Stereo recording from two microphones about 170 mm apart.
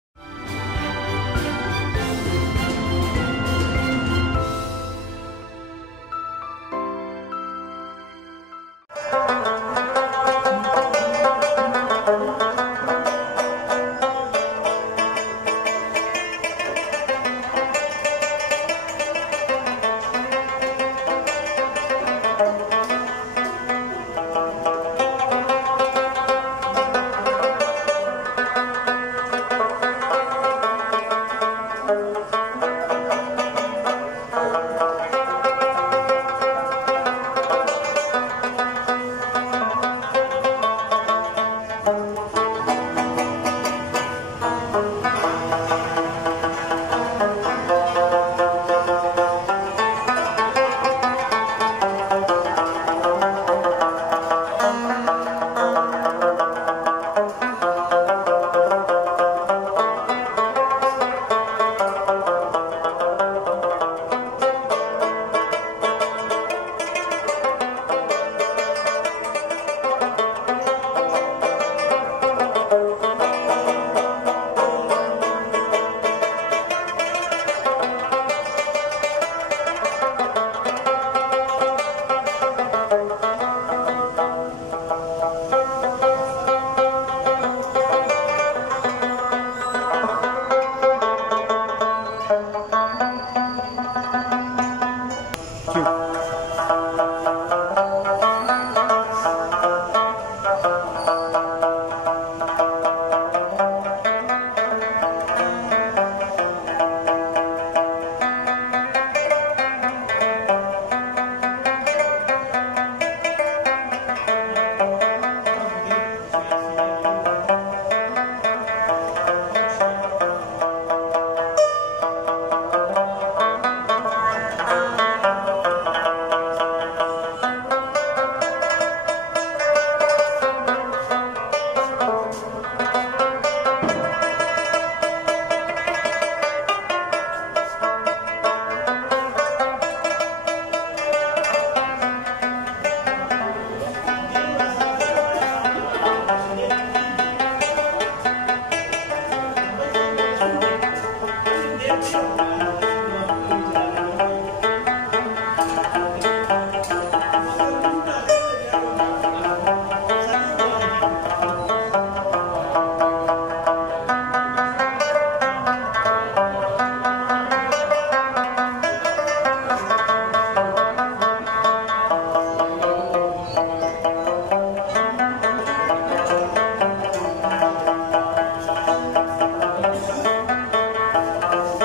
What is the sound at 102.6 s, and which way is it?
Music, 30° left (ahead or behind).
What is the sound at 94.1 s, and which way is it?
Music, 40° left (ahead or behind).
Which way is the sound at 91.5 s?
20° left (ahead or behind).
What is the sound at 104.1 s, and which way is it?
Zither, 55° left (ahead or behind).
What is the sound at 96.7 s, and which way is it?
Music, 20° left (ahead or behind).